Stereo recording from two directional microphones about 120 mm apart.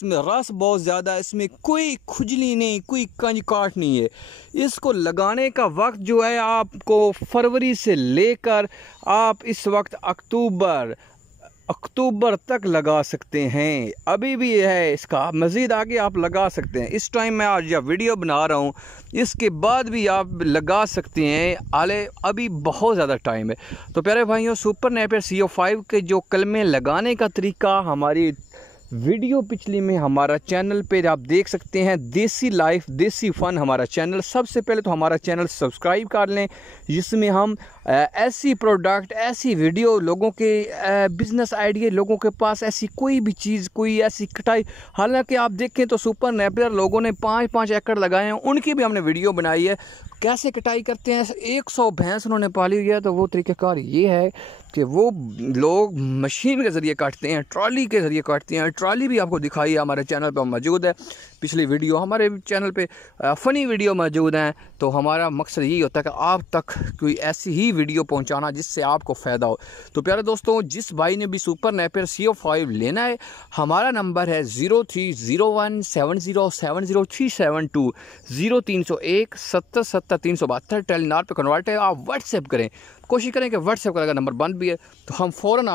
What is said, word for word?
इसमें रस बहुत ज़्यादा, इसमें कोई खुजली नहीं, कोई कंजकाट नहीं है। इसको लगाने का वक्त जो है आपको फरवरी से लेकर आप इस वक्त अक्टूबर अक्टूबर तक लगा सकते हैं। अभी भी है, इसका मज़ीद आगे आप लगा सकते हैं। इस टाइम मैं आज यह वीडियो बना रहा हूँ, इसके बाद भी आप लगा सकते हैं, आले अभी बहुत ज़्यादा टाइम है। तो प्यारे भाइयों, सुपर नेपियर सी ओ फाइव के जो कलमे लगाने का तरीका हमारी वीडियो पिछली में हमारा चैनल पे आप देख सकते हैं। देसी लाइफ देसी फ़न हमारा चैनल। सबसे पहले तो हमारा चैनल सब्सक्राइब कर लें, जिसमें हम ऐसी प्रोडक्ट, ऐसी वीडियो, लोगों के बिज़नेस आइडिया, लोगों के पास ऐसी कोई भी चीज़, कोई ऐसी कटाई, हालांकि आप देखें तो सुपर नेपियर लोगों ने पाँच पाँच एकड़ लगाए हैं, उनकी भी हमने वीडियो बनाई है कैसे कटाई करते हैं। एक सौ भैंस उन्होंने पाली हुई है, तो वो तरीक़ाकार ये है कि वो लोग मशीन के ज़रिए काटते हैं, ट्रॉली के ज़रिए काटते हैं। ट्रॉली भी आपको दिखाई है, हमारे चैनल पर मौजूद है। पिछली वीडियो हमारे चैनल पे फ़नी वीडियो मौजूद हैं। तो हमारा मकसद यही होता है कि आप तक कोई ऐसी ही वीडियो पहुंचाना जिससे आपको फ़ायदा हो। तो प्यारे दोस्तों, जिस भाई ने भी सुपर नेपियर सी ओ फाइव लेना है, हमारा नंबर है zero three zero one seven zero seven zero three seven to zero तीन सौ एक सत्तर सत्तर तीन सौ बहत्तर टेलीनार पर कन्वर्ट है। आप व्हाट्सएप करें, कोशिश करें कि व्हाट्सएप का अगर नंबर बंद भी है तो हम फ़ौरन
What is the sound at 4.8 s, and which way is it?
Speech, 45° left (ahead or behind).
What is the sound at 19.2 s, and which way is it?
Speech, 5° left (ahead or behind).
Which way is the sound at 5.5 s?
20° left (ahead or behind).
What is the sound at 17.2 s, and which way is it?
Speech, 10° right (ahead or behind).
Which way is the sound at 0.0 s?
60° left (ahead or behind).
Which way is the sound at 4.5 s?
55° left (ahead or behind).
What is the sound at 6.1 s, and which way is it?
Speech, 5° right (ahead or behind).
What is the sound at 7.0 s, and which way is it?
Speech, 20° right (ahead or behind).